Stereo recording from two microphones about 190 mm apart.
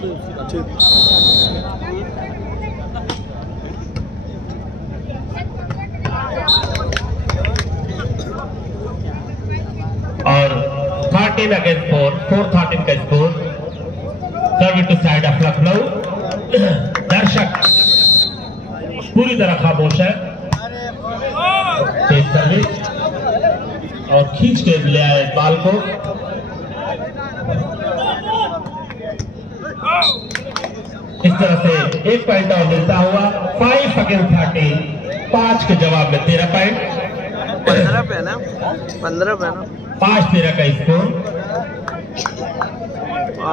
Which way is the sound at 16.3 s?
10° right (ahead or behind).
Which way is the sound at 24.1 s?
45° right (ahead or behind).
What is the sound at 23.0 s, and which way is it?
Chatter, 50° left (ahead or behind).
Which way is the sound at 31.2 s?
10° right (ahead or behind).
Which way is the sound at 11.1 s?
5° right (ahead or behind).